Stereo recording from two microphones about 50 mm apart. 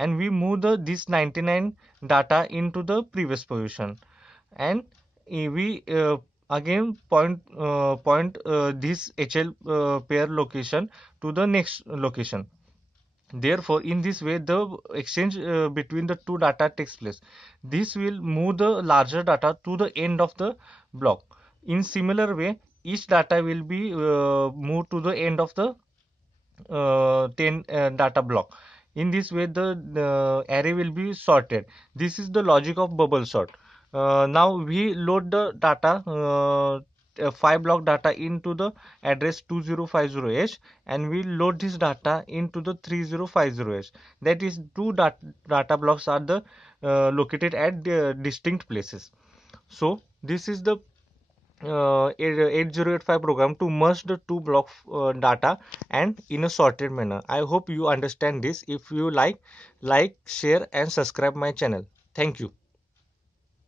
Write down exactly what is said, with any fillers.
and we move the this ninety-nine data into the previous position, and we uh, again point uh, point uh, this H L uh, pair location to the next location. Therefore, in this way, the exchange uh, between the two data takes place. This will move the larger data to the end of the block. In similar way, each data will be uh, moved to the end of the uh, ten uh, data block. In this way, the, the array will be sorted. This is the logic of bubble sort. Uh, now we load the data, uh, five block data into the address two zero five zero H, and we load this data into the three zero five zero H. That is, two dat data blocks are the uh, located at the distinct places. So this is the uh, eight zero eight five program to merge the two block uh, data and in a sorted manner. I hope you understand this. If you like, like, share and subscribe my channel. Thank you.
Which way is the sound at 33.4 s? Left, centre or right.
Centre.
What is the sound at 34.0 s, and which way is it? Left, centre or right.
Speech, centre.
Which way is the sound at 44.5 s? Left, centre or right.
Right.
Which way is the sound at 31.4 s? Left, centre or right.
Centre.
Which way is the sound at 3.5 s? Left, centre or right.
Right.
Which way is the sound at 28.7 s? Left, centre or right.
Centre.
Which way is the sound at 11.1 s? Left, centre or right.
Right.